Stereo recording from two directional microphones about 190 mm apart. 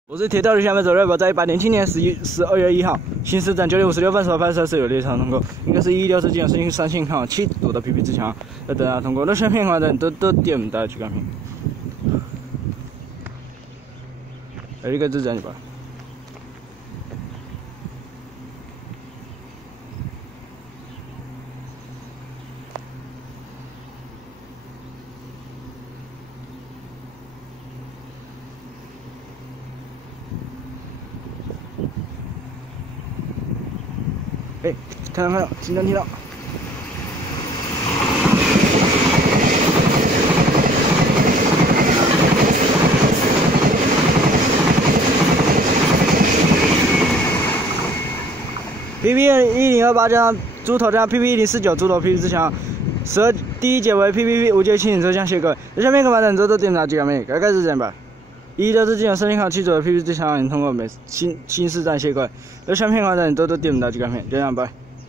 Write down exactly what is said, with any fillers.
我是铁道旅下面走热表，在一八年今年十一十二月一号，行驶站九点五十六分，首发车是有列车通过，应该是一六四进行三信号七度的 P P 之墙，在等它通过。热线片段都都点大家去看片。有一个字站吧。 哎，看到看到，紧张听到。P P 一零二八加上猪头加上 P P 一零四九猪头 P P 之墙，十二第一节为 P P 无节轻型车厢卸轨。下面干嘛等走走点哪几个没？该开始点吧。 一六四进有声音号七组的 P P 之墙，通过每新新市站卸轨。有相片观众都都点不到几个片，就这样吧。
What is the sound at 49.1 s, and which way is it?
Speech, 10° right (ahead or behind).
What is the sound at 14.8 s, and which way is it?
Speech, 15° right (ahead or behind).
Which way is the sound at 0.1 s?
10° right (ahead or behind).